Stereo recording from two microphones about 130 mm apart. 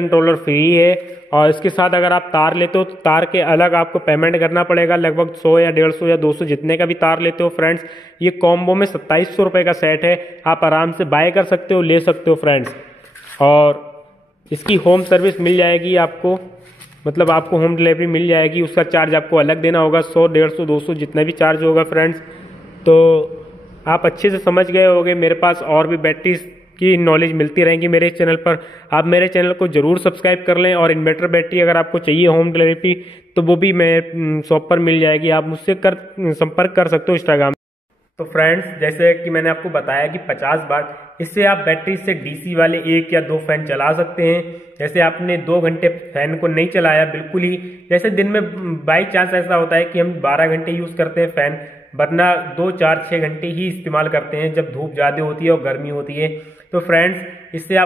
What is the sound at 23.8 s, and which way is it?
A man's voice, 25° left (ahead or behind).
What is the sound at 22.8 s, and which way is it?
Speech, 50° left (ahead or behind).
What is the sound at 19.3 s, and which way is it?
A man's voice, 30° left (ahead or behind).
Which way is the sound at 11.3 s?
40° left (ahead or behind).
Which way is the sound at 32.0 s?
40° left (ahead or behind).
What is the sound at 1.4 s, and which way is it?
A man's voice, 35° left (ahead or behind).